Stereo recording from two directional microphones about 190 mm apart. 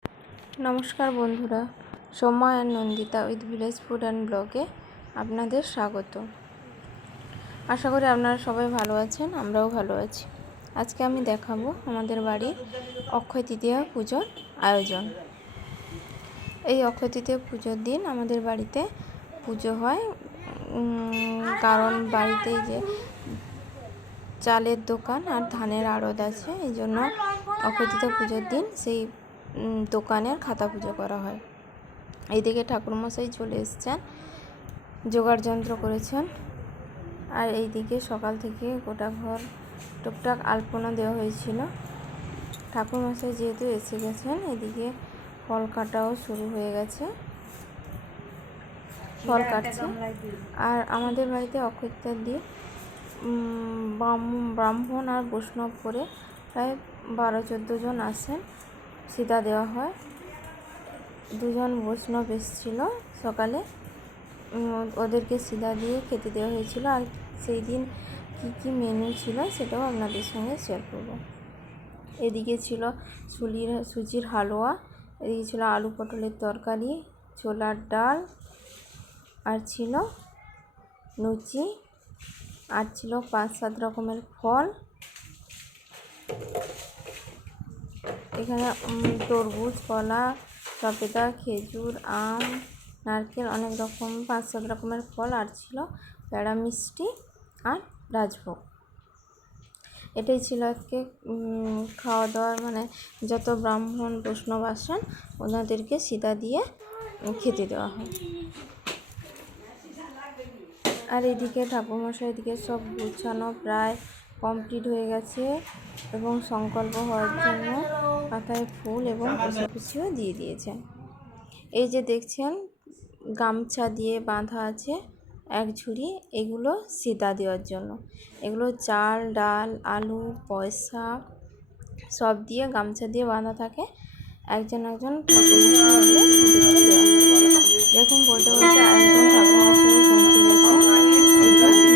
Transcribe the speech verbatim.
নমস্কার বন্ধুরা, সোমা আর Nandita with village food and ব্লগে আপনাদের স্বাগত। আশা করি আপনারা সবাই ভালো আছেন, আমরাও ভালো আছি। আজকে আমি দেখাবো আমাদের বাড়ির অক্ষয় তৃতীয়া পুজোর আয়োজন। এই অক্ষয় তৃতীয়া পুজোর দিন আমাদের বাড়িতে পুজো হয়, কারণ বাড়িতেই যে চালের দোকান আর ধানের আড়ত আছে, এই জন্য অক্ষয় তৃতীয়া পুজোর দিন সেই দোকানের খাতা পুজো করা হয়। এইদিকে ঠাকুরমশাই চলে এসছেন, জোগাড় যন্ত্র করেছেন। আর এইদিকে সকাল থেকে গোটা ঘর টুকটাক আলপনা দেওয়া হয়েছিল। ঠাকুরমশাই যেহেতু এসে গেছেন, এদিকে ফল কাটাও শুরু হয়ে গেছে, ফল কাটছে। আর আমাদের বাড়িতে অক্ষয় তৃতীয়ার দিন ব্রাহ্মণ আর বৈষ্ণব করে প্রায় বারো চোদ্দো জন আসেন, সীতা দেওয়া হয়। দুজন বৈষ্ণব এসেছিল সকালে, ওদেরকে সিদা দিয়ে খেতে দেওয়া হয়েছিল। আর সেই দিন কী কী মেনু ছিল সেটাও আপনাদের সঙ্গে শেয়ার করব। এদিকে ছিল সুলির সুজির হালুয়া, এদিকে ছিল আলু পটলের তরকারি, ছোলার ডাল, আর ছিল লুচি, আর ছিল পাঁচ সাত রকমের ফল। এখানে তরমুজ, কলা, সবেদা, খেজুর, আম, নারকেল, অনেক রকম পাঁচ সাত রকমের ফল, আর ছিল প্যাড়া মিষ্টি আর রাজভোগ। এটাই ছিল আজকে খাওয়া দাওয়ার, মানে যত ব্রাহ্মণ বৈষ্ণব আসেন ওনাদেরকে সীতা দিয়ে খেতে দেওয়া হয়। আর এদিকে ঠাকুরমশাই এদিকে সব গুছানো প্রায় কমপ্লিট হয়ে গেছে, এবং সংকল্প হওয়ার জন্য পাতায় ফুল এবং কুচিও দিয়ে দিয়েছেন। এই যে দেখছেন গামছা দিয়ে বাঁধা আছে এক ঝুড়ি, এগুলো সীতা দেওয়ার জন্য। এগুলো চাল, ডাল, আলু, পয়সা সব দিয়ে গামছা দিয়ে বাঁধা থাকে। একজন একজন দেখুন বলতে বলতে একজন ঠাকুরমশাই পৌঁছে গেছে।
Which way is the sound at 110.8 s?
15° left (ahead or behind).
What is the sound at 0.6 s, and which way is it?
A woman's voice, 10° left (ahead or behind).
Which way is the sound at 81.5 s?
15° left (ahead or behind).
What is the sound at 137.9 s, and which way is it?
Speech, 10° left (ahead or behind).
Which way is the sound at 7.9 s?
15° left (ahead or behind).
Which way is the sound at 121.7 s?
10° left (ahead or behind).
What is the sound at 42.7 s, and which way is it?
A woman's voice, 15° left (ahead or behind).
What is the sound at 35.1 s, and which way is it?
A woman's voice, 15° left (ahead or behind).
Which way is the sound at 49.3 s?
15° left (ahead or behind).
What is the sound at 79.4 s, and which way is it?
A woman's voice, 15° left (ahead or behind).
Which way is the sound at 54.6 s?
15° left (ahead or behind).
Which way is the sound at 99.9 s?
10° left (ahead or behind).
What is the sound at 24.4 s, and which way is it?
A woman's voice, 15° left (ahead or behind).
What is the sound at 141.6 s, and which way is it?
Bell, 10° left (ahead or behind).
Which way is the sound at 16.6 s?
15° left (ahead or behind).